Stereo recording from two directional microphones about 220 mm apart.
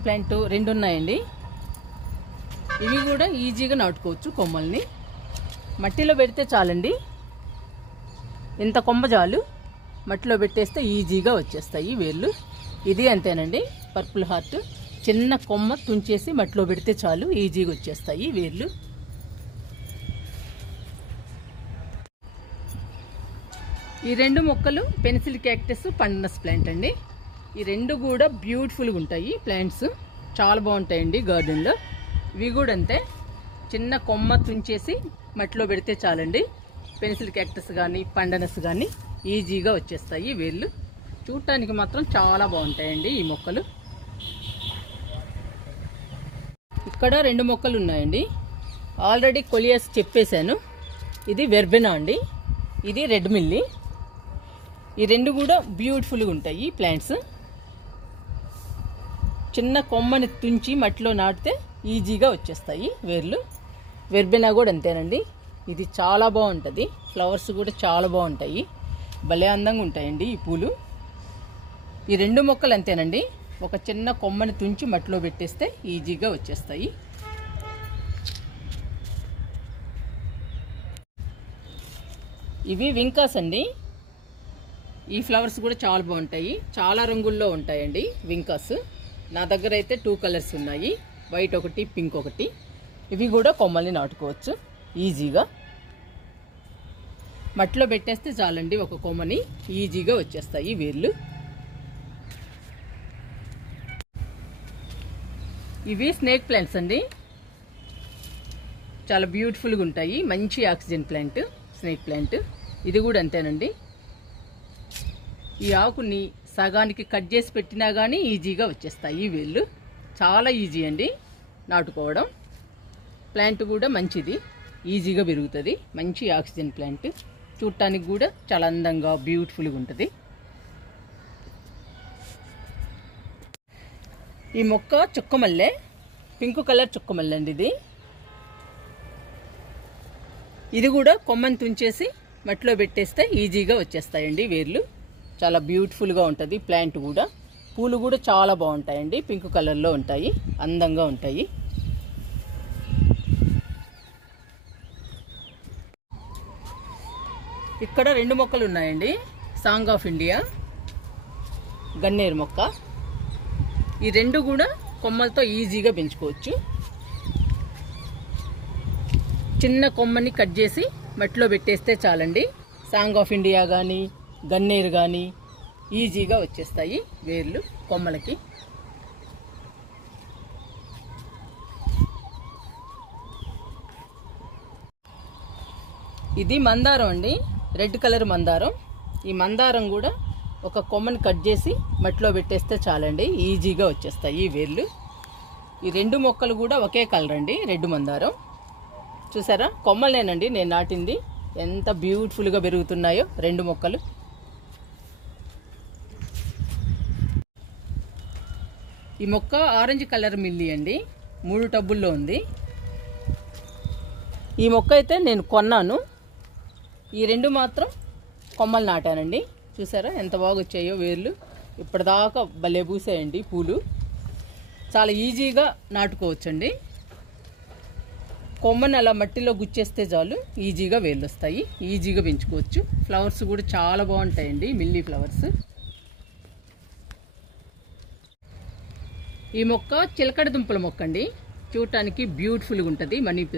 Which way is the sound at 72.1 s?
40° right (ahead or behind).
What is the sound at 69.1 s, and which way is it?
A woman's voice, 30° right (ahead or behind).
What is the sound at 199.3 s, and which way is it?
Speech, 35° right (ahead or behind).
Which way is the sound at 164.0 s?
50° right (ahead or behind).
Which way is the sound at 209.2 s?
45° right (ahead or behind).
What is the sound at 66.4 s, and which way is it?
Speech, 20° right (ahead or behind).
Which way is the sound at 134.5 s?
45° right (ahead or behind).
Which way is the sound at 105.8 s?
45° left (ahead or behind).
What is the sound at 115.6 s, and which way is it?
A woman's voice, 45° left (ahead or behind).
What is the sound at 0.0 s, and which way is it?
Speech, 35° right (ahead or behind).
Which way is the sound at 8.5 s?
10° right (ahead or behind).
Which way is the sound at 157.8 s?
50° right (ahead or behind).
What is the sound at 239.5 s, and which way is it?
Speech, 45° left (ahead or behind).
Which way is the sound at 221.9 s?
35° right (ahead or behind).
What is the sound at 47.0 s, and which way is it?
Speech, 40° right (ahead or behind).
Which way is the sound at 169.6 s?
45° right (ahead or behind).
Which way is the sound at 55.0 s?
35° right (ahead or behind).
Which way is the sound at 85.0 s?
45° right (ahead or behind).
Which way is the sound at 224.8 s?
40° right (ahead or behind).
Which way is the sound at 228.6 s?
45° right (ahead or behind).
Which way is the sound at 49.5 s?
25° right (ahead or behind).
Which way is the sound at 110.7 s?
45° left (ahead or behind).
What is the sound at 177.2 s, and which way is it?
Speech, 45° right (ahead or behind).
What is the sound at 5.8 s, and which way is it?
Speech, 30° right (ahead or behind).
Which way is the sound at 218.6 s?
25° right (ahead or behind).